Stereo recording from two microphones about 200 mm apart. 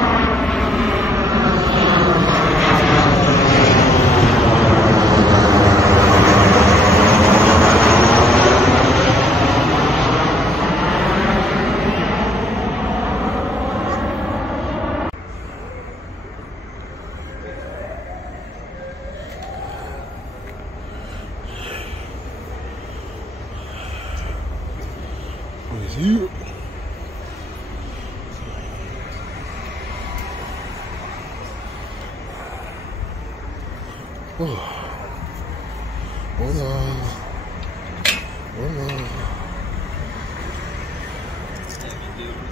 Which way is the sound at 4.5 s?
15° left (ahead or behind).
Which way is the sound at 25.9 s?
30° right (ahead or behind).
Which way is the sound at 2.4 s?
Centre (ahead or behind).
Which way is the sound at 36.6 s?
20° right (ahead or behind).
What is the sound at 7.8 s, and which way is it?
Vehicle, 10° right (ahead or behind).